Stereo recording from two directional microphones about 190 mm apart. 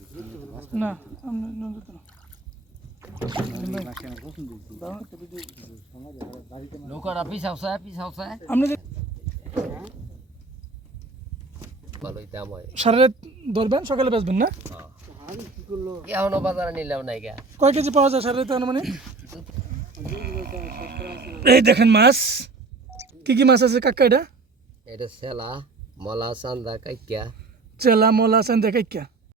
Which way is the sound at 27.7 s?
55° right (ahead or behind).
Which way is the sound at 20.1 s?
55° right (ahead or behind).